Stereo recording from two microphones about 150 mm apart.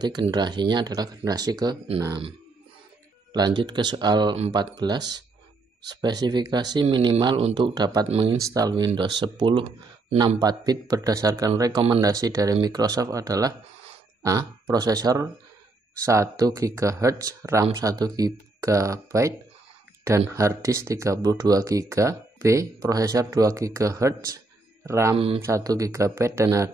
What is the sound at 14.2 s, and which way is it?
Speech, 25° right (ahead or behind).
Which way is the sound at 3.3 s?
30° right (ahead or behind).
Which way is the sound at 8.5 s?
25° right (ahead or behind).